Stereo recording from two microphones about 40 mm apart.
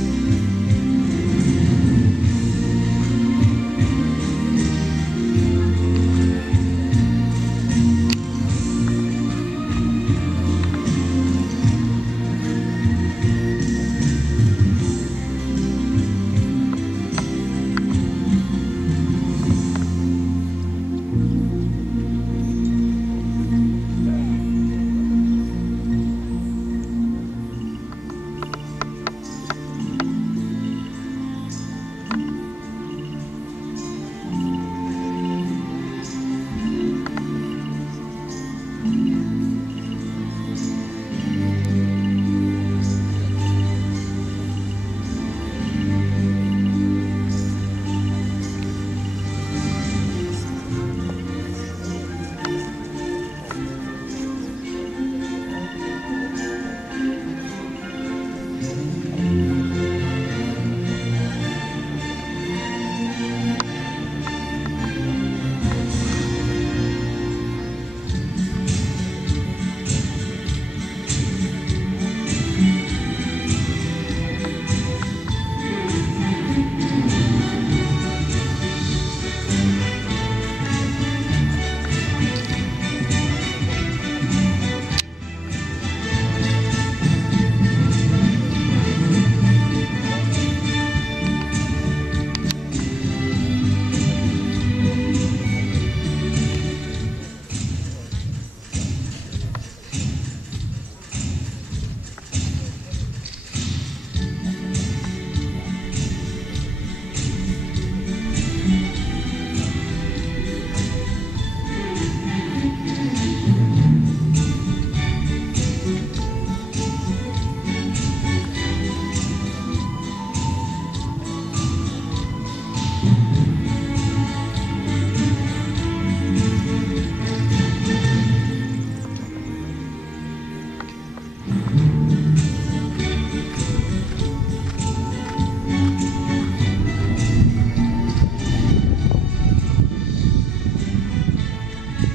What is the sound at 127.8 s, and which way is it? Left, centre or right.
Music, centre.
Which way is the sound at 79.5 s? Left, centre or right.
Centre.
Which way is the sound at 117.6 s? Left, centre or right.
Centre.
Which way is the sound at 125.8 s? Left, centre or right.
Right.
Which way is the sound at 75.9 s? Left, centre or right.
Right.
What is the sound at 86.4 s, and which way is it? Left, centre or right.
Music, centre.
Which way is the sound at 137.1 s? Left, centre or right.
Centre.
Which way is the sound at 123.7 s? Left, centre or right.
Centre.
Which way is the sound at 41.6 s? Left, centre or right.
Centre.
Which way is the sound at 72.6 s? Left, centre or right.
Right.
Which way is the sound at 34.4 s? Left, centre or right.
Right.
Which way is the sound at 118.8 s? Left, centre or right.
Centre.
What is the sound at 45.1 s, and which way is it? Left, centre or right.
Music, right.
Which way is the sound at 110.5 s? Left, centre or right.
Centre.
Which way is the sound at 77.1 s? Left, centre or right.
Right.